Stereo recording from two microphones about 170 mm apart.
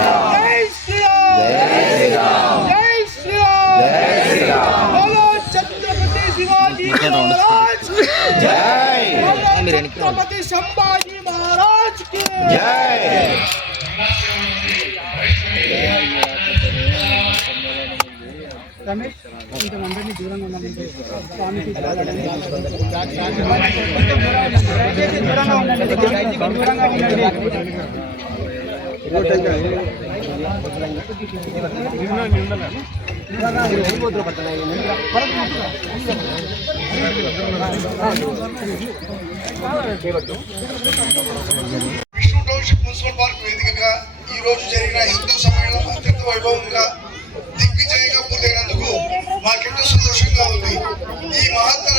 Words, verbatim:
జై శ్రీరామ్ జై శ్రీరామ్ జై శ్రీరామ్ జై శ్రీరామ్ బోలో ఛత్రపతి శివాజీ మహారాజ్ కి జై ఛత్రపతి సంభాజీ మహారాజ్ కి జై రమేష్ ఇంతమందిని దూరంగా ఉండండి స్వామికి దూరంగా ఉండండి దూరంగా ఉండండి విష్ణు టౌన్షిప్ మున్సిపల్ పార్క్ వేదికగా ఈ రోజు జరిగిన హిందూ సమ్మేళనం అత్యంత వైభవంగా దిగ్విజయంగా పూర్తయినందుకు మాకెంతో సంతోషంగా ఉంది. ఈ మహత్తర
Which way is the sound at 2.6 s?
45° right (ahead or behind).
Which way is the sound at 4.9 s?
40° right (ahead or behind).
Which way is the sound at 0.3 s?
45° right (ahead or behind).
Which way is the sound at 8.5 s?
15° left (ahead or behind).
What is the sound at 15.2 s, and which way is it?
Music, 85° right.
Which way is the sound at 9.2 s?
40° right (ahead or behind).